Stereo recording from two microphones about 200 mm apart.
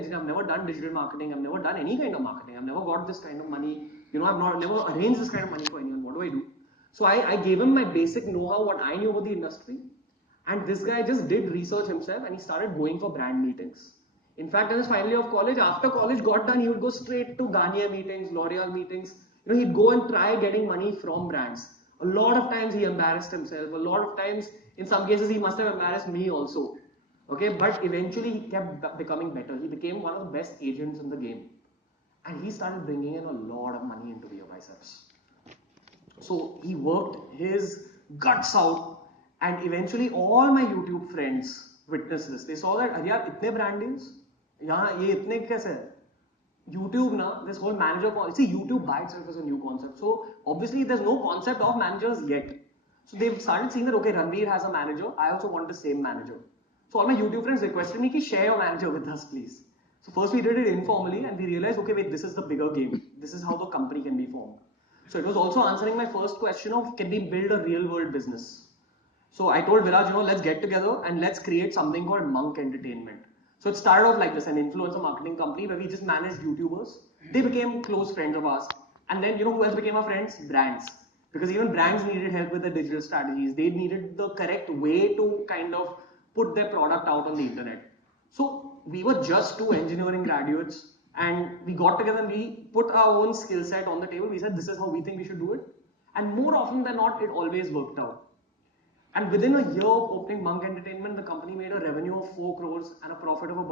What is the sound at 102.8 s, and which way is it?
A man's voice, 50° left (ahead or behind).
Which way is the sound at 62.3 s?
50° left (ahead or behind).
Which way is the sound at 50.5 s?
50° left (ahead or behind).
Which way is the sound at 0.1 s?
50° left (ahead or behind).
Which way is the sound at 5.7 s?
50° left (ahead or behind).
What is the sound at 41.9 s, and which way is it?
A woman's voice, 50° left (ahead or behind).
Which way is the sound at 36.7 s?
50° left (ahead or behind).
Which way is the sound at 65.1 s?
50° left (ahead or behind).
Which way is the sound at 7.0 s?
50° left (ahead or behind).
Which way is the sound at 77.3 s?
50° left (ahead or behind).